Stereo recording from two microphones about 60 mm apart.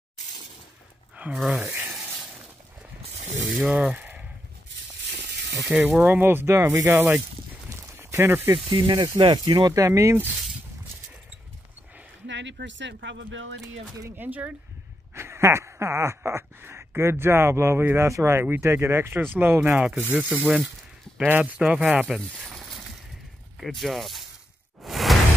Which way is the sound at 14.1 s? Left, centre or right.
Right.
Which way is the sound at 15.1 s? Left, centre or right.
Right.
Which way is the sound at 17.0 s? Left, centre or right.
Right.